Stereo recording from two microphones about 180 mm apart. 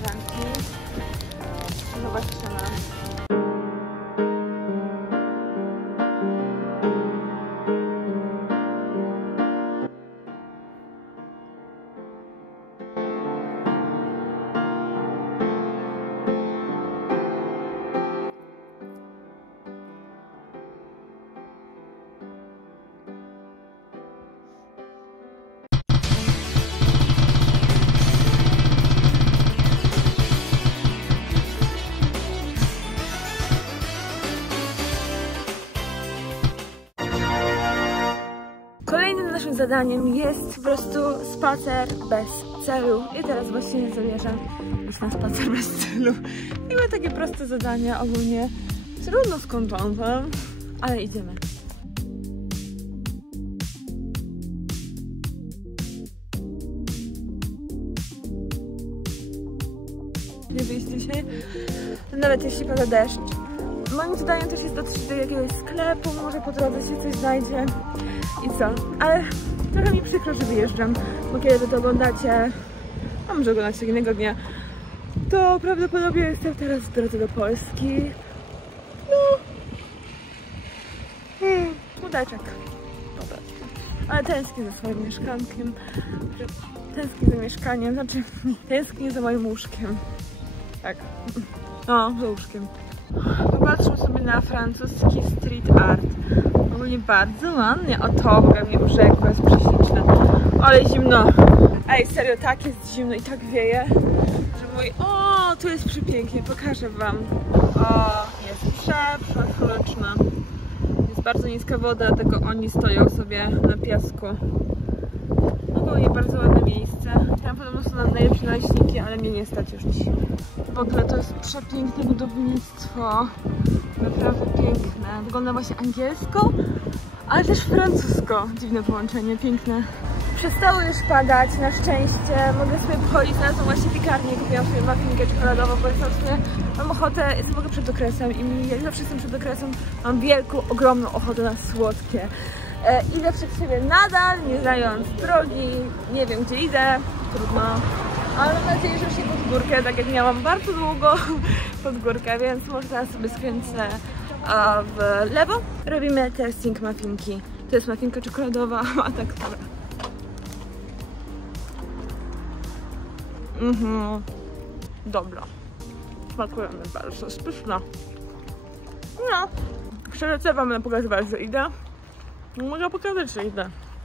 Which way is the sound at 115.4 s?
10° left (ahead or behind).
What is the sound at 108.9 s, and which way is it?
Speech, 10° left (ahead or behind).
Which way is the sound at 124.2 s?
20° left (ahead or behind).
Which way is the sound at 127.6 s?
20° left (ahead or behind).